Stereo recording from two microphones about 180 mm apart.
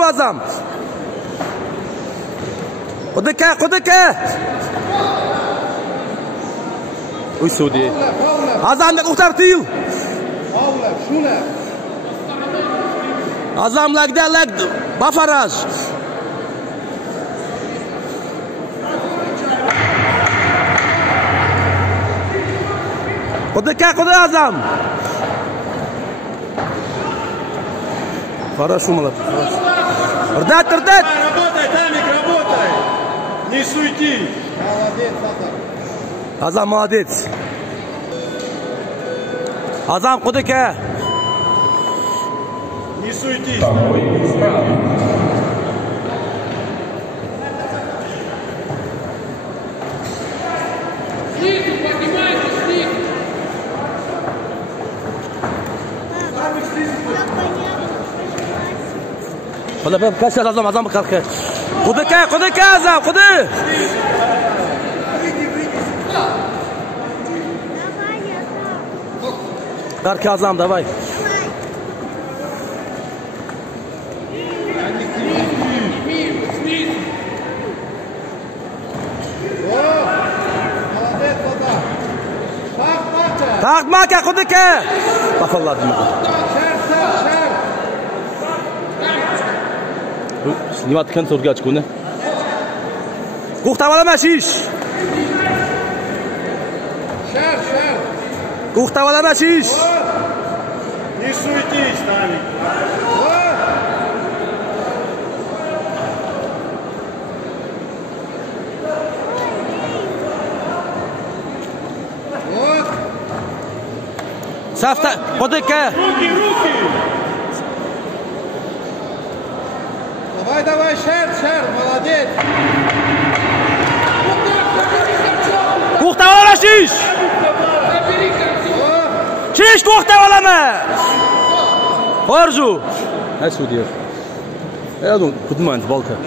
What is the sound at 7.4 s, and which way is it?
A man's voice, 15° right (ahead or behind).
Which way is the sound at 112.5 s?
65° left (ahead or behind).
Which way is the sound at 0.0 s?
20° right (ahead or behind).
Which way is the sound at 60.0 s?
5° left (ahead or behind).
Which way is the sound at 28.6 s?
20° right (ahead or behind).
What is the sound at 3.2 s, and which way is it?
A man's voice, 20° right (ahead or behind).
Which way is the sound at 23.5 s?
20° right (ahead or behind).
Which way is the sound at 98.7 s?
15° right (ahead or behind).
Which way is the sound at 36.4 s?
20° right (ahead or behind).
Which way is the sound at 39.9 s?
15° right (ahead or behind).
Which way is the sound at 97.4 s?
60° left (ahead or behind).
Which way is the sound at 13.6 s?
25° right (ahead or behind).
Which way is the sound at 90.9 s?
Centre (ahead or behind).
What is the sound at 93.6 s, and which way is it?
A man's voice, 15° right (ahead or behind).